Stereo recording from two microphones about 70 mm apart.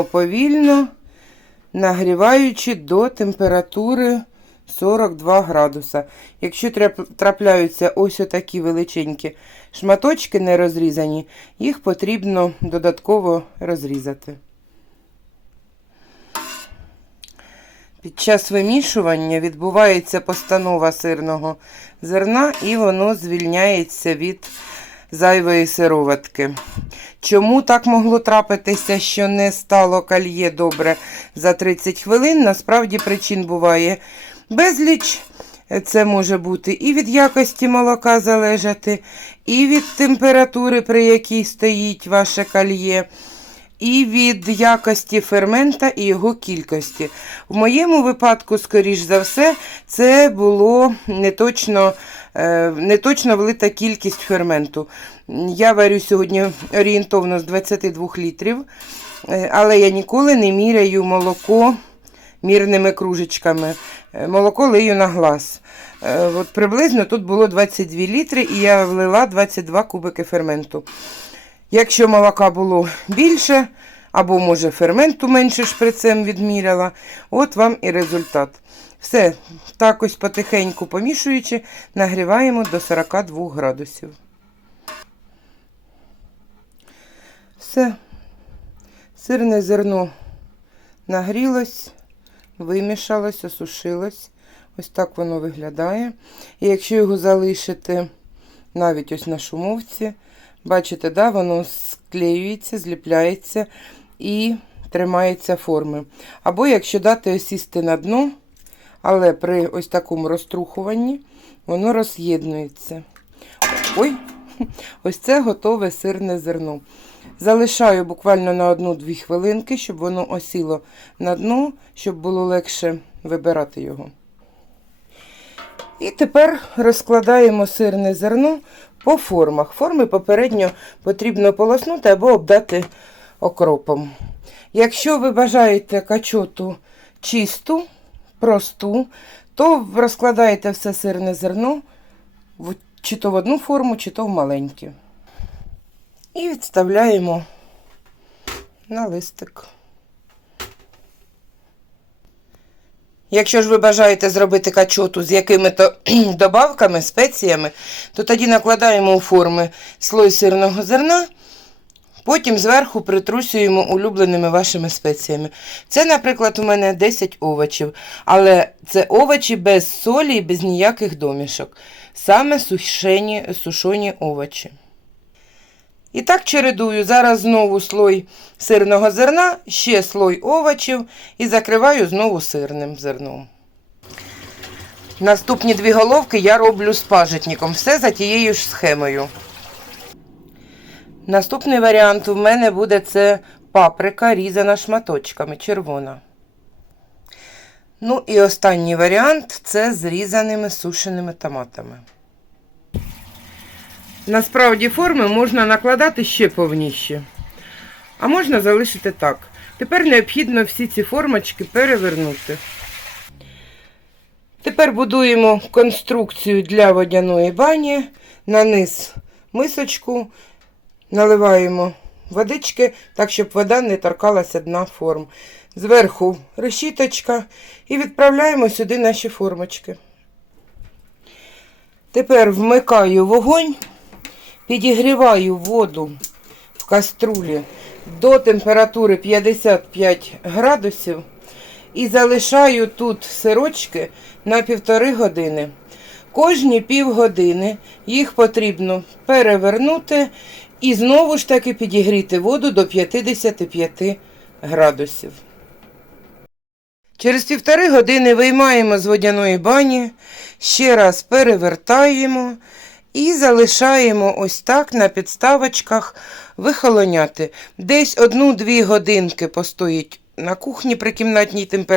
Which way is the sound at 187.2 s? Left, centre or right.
Right.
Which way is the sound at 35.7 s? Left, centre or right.
Right.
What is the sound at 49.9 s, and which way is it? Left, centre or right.
Speech, right.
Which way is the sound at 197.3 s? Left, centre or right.
Centre.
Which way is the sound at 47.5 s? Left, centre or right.
Right.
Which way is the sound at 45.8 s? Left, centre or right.
Right.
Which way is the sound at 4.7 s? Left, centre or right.
Left.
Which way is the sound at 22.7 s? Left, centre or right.
Right.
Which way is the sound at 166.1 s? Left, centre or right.
Centre.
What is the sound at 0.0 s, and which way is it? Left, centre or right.
Speech, centre.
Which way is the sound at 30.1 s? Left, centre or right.
Right.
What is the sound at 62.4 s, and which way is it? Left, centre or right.
Speech, right.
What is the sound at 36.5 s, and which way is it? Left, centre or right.
Speech, right.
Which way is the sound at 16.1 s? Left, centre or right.
Right.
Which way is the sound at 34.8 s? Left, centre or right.
Right.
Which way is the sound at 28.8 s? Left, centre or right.
Centre.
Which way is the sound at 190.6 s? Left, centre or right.
Right.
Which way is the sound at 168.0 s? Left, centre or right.
Centre.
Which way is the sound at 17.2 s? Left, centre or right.
Right.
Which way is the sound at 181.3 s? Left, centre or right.
Centre.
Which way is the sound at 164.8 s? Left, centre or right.
Right.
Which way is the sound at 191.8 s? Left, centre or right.
Centre.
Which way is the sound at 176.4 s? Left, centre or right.
Centre.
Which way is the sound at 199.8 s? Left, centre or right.
Centre.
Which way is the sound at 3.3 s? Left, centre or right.
Left.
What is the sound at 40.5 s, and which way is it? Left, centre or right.
Speech, right.